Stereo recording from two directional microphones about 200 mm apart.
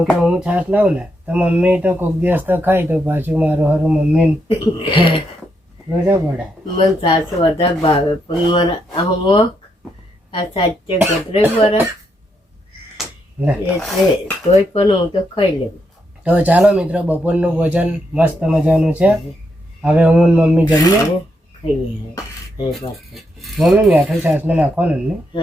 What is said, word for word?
કે હું છાશ લાવું લે તો મમ્મી તો કોક દિવસ તો ખાય તો પાછું મારું હારું મમ્મી રોજા પડે. મને છાશ વધારે ભાવે પણ મને અમુક આ સાચે ગતરે બરાબર એટલે તોય પણ હું તો ખાઈ લઉં. તો ચાલો મિત્રો બપોરનું ભોજન મસ્ત મજાનું છે. હવે હું મમ્મી જમીએ ખાઈએ. મમ્મી મીઠું છાશમાં નાખવાનું ને.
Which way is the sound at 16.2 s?
10° right (ahead or behind).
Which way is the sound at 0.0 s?
5° right (ahead or behind).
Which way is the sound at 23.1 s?
Centre (ahead or behind).